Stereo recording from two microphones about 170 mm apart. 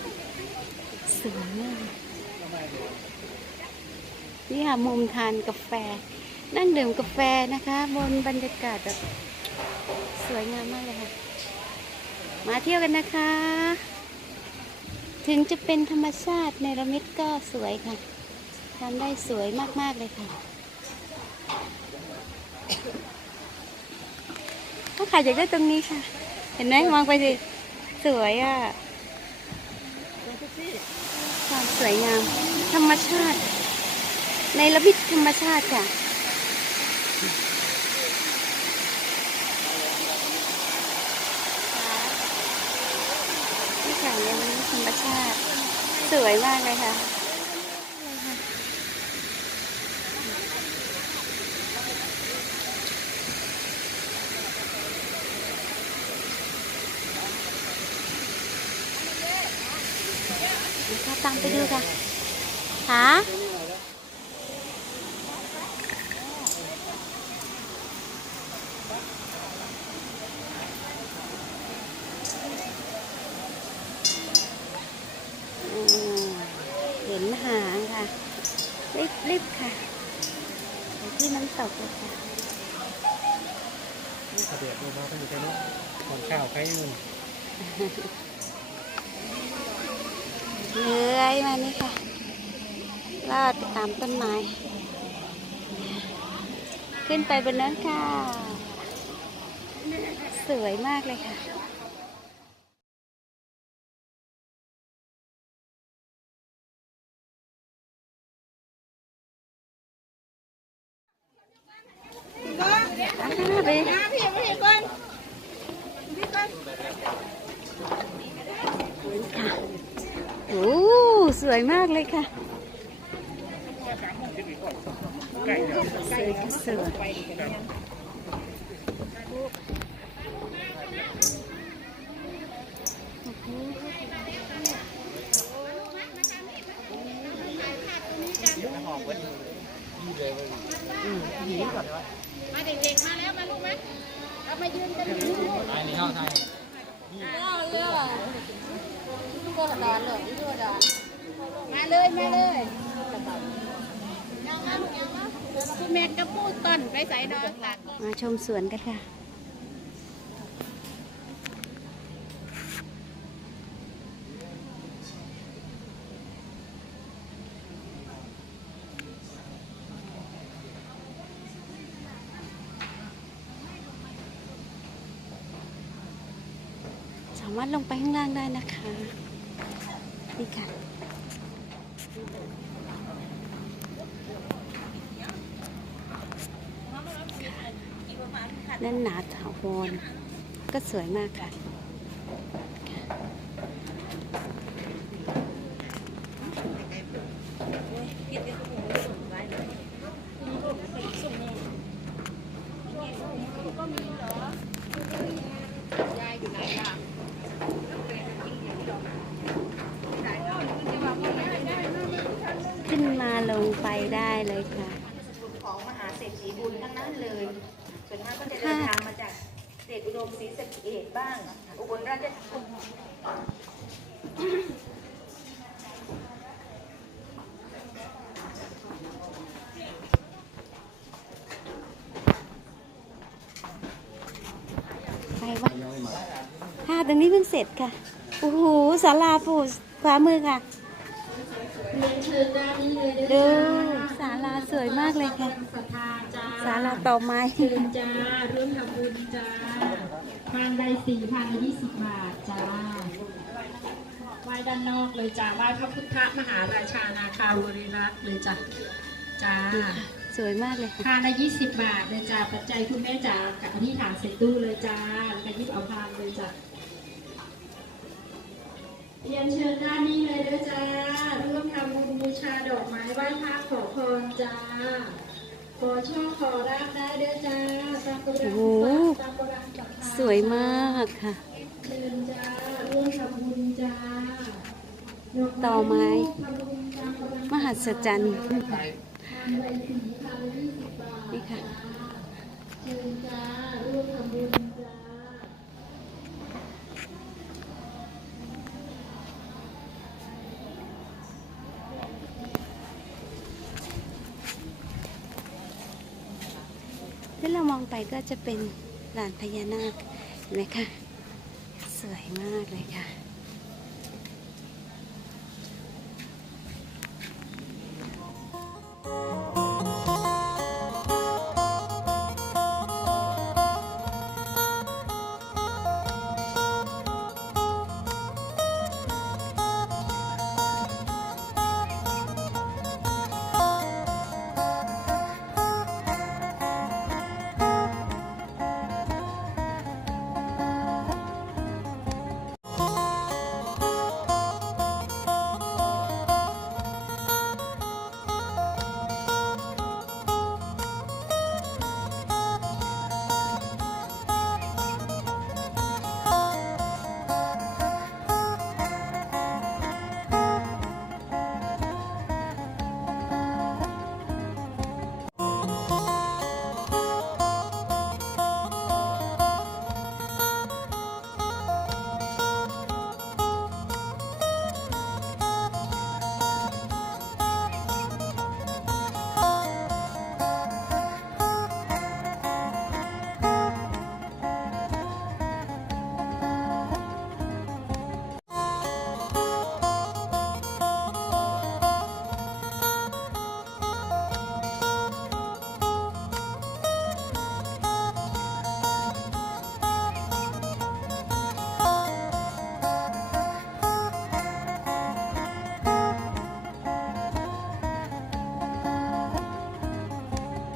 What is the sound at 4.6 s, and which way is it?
Speech, 5° left (ahead or behind).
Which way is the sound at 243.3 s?
15° right (ahead or behind).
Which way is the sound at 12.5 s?
5° left (ahead or behind).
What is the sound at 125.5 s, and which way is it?
Speech, 65° left (ahead or behind).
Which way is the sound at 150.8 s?
30° left (ahead or behind).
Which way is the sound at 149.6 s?
25° right (ahead or behind).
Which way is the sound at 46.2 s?
5° right (ahead or behind).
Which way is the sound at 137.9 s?
70° left (ahead or behind).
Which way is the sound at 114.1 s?
50° left (ahead or behind).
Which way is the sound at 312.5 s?
Centre (ahead or behind).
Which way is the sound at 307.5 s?
5° left (ahead or behind).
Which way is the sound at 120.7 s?
20° left (ahead or behind).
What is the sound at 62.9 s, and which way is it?
Speech, centre (ahead or behind).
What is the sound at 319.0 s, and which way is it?
Music, 10° left (ahead or behind).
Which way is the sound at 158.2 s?
5° left (ahead or behind).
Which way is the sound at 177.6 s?
Centre (ahead or behind).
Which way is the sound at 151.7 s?
55° left (ahead or behind).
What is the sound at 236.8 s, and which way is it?
Speech, 5° right (ahead or behind).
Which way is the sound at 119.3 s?
10° left (ahead or behind).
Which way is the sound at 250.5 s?
65° right (ahead or behind).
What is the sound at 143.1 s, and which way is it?
A woman's voice, 80° left.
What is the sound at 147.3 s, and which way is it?
Speech, 30° right (ahead or behind).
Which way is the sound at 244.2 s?
Centre (ahead or behind).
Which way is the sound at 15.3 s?
Centre (ahead or behind).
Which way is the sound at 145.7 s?
30° right (ahead or behind).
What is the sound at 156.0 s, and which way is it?
A woman's voice, 70° left (ahead or behind).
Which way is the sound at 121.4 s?
15° left (ahead or behind).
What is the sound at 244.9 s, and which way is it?
A woman's voice, 5° right (ahead or behind).